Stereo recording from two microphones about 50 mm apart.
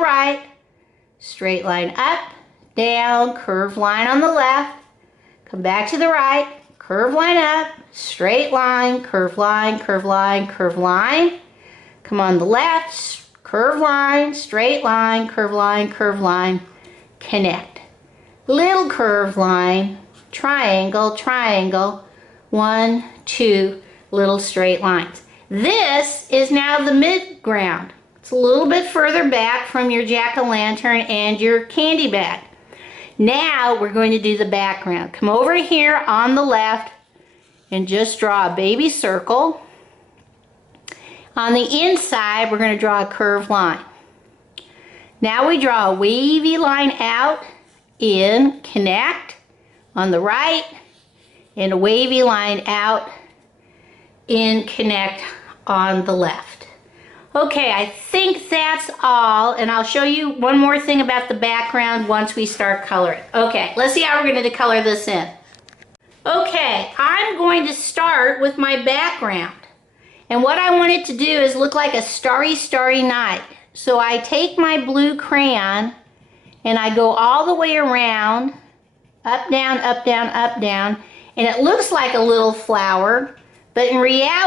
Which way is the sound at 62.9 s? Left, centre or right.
Centre.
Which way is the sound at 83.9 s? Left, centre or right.
Left.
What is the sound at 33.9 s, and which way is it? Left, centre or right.
Speech, left.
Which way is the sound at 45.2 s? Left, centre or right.
Left.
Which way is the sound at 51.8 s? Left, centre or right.
Left.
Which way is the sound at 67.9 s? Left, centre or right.
Centre.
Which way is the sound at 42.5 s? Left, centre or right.
Left.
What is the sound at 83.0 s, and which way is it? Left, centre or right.
Speech, centre.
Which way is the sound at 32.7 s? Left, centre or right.
Left.